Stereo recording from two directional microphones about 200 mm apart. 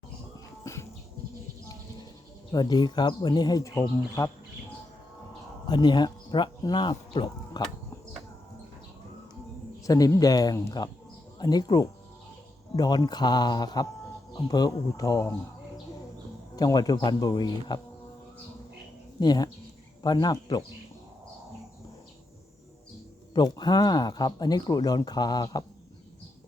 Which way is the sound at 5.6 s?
20° left (ahead or behind).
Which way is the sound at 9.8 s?
20° left (ahead or behind).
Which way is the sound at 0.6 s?
15° left (ahead or behind).